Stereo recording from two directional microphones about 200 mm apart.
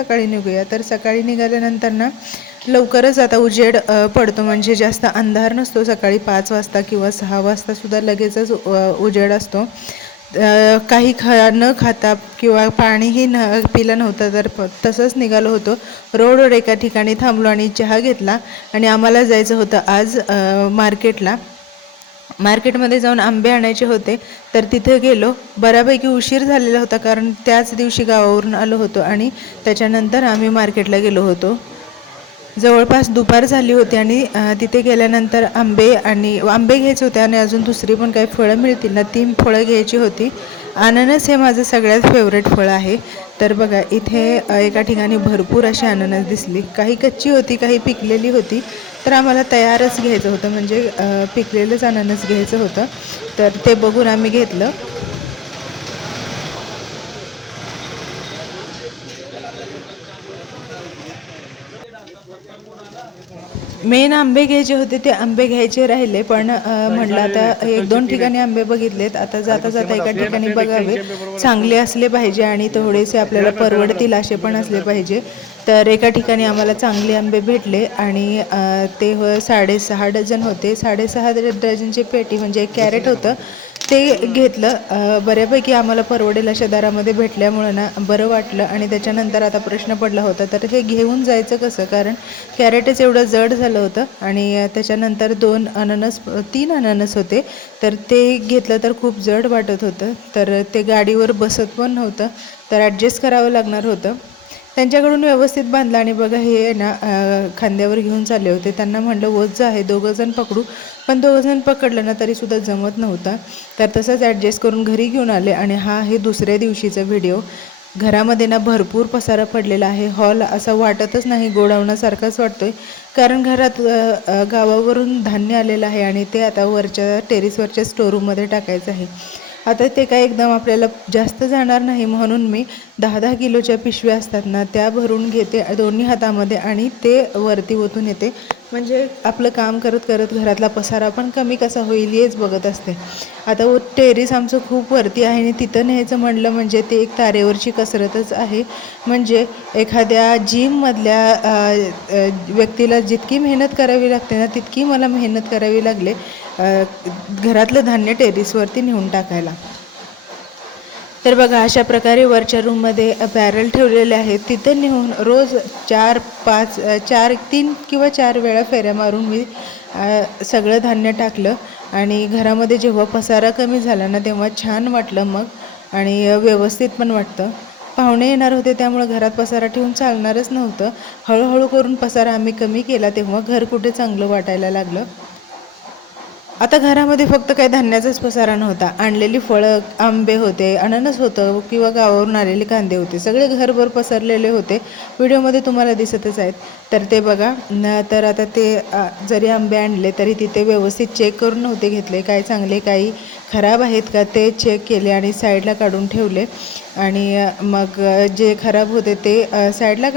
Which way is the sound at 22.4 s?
50° left (ahead or behind).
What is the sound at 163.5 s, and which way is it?
Speech, 45° left (ahead or behind).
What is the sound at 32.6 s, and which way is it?
Speech, 50° left (ahead or behind).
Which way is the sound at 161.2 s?
45° left (ahead or behind).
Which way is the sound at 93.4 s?
45° left (ahead or behind).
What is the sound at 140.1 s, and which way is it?
A man's voice, 40° left (ahead or behind).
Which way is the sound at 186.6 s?
45° left (ahead or behind).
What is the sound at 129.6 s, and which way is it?
Speech, 45° left (ahead or behind).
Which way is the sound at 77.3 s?
45° left (ahead or behind).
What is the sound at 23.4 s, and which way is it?
Speech, 50° left (ahead or behind).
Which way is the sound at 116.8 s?
45° left (ahead or behind).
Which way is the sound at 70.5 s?
45° left (ahead or behind).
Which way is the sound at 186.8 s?
45° left (ahead or behind).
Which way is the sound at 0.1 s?
50° left (ahead or behind).